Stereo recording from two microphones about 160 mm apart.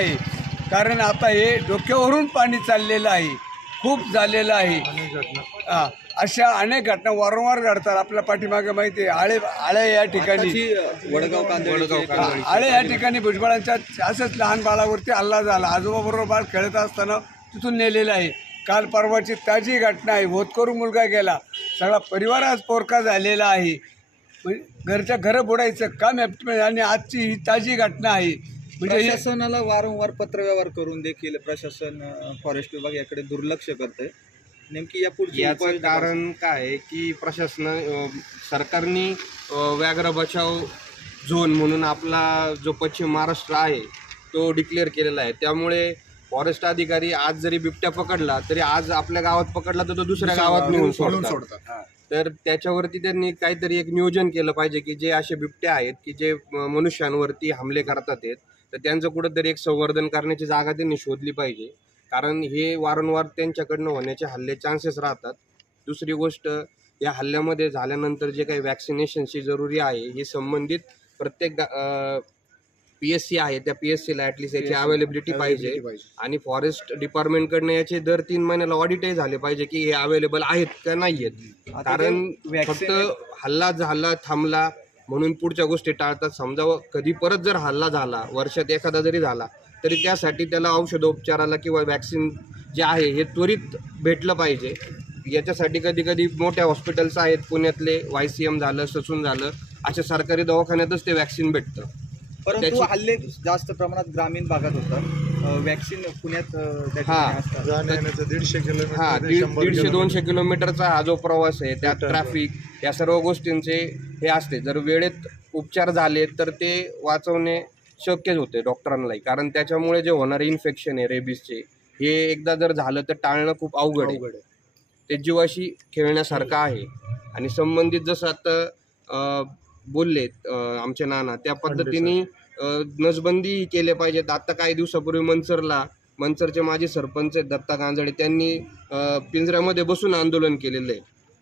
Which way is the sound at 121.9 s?
30° left (ahead or behind).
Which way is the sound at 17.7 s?
30° left (ahead or behind).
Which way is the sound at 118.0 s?
30° left (ahead or behind).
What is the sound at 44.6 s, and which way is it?
A man's voice, 30° left (ahead or behind).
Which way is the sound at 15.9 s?
5° left (ahead or behind).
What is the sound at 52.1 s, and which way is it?
Speech, 40° left (ahead or behind).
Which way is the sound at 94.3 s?
35° left (ahead or behind).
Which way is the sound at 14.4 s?
25° left (ahead or behind).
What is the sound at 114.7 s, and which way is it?
A man's voice, 25° left (ahead or behind).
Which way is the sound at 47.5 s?
35° left (ahead or behind).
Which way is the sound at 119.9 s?
30° left (ahead or behind).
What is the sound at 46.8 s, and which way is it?
A man's voice, 35° left (ahead or behind).